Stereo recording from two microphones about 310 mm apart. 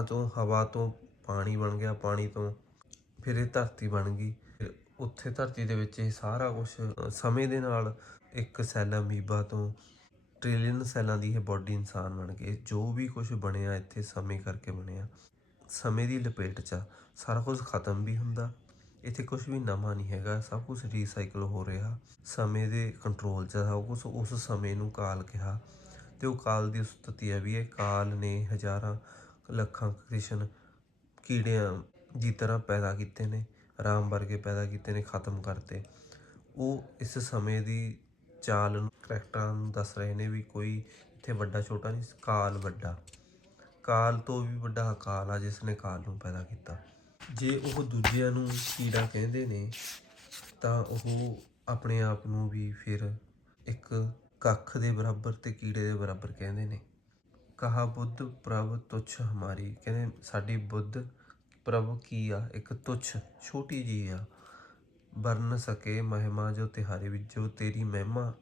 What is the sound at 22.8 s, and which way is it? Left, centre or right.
Speech, centre.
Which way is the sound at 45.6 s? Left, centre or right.
Centre.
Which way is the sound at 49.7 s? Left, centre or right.
Centre.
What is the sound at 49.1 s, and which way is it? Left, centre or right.
Speech, centre.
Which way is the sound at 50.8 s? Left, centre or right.
Centre.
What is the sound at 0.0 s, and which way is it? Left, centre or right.
Speech, centre.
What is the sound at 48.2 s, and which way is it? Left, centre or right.
Speech, centre.